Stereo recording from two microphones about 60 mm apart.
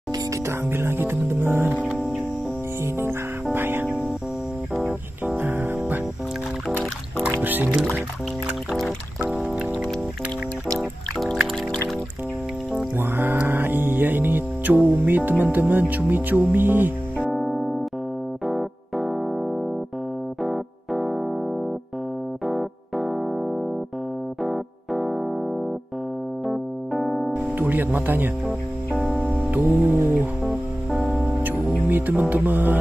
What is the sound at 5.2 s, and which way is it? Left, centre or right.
Music, right.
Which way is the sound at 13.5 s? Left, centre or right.
Right.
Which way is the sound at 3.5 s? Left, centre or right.
Right.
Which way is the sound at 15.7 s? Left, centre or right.
Right.